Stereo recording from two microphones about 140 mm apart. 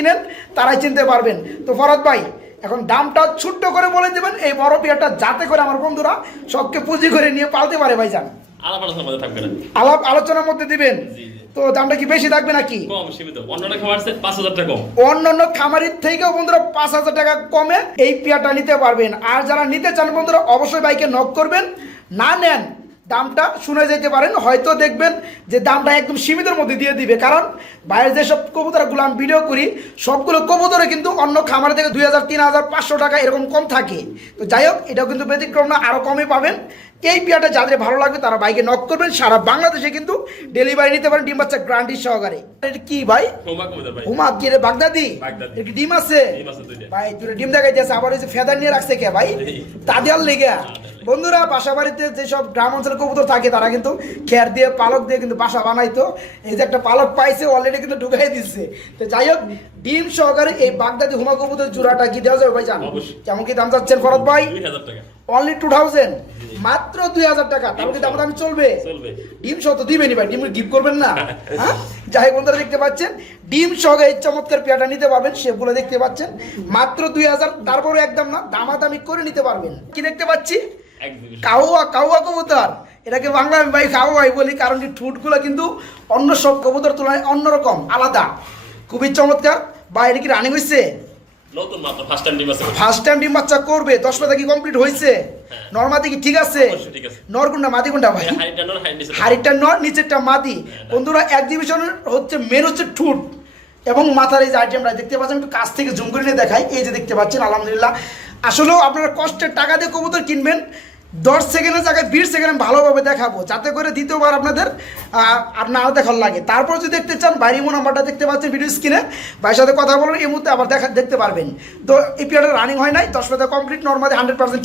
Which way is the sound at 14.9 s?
5° left (ahead or behind).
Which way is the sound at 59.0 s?
40° left (ahead or behind).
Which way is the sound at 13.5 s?
45° right (ahead or behind).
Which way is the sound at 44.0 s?
20° left (ahead or behind).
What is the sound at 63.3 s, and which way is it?
A woman's voice, 25° left (ahead or behind).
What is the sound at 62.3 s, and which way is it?
A man's voice, 40° left (ahead or behind).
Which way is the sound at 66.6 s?
30° left (ahead or behind).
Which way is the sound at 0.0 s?
5° left (ahead or behind).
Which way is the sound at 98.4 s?
40° right (ahead or behind).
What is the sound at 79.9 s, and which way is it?
A woman's voice, 5° right (ahead or behind).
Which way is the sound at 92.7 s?
Centre (ahead or behind).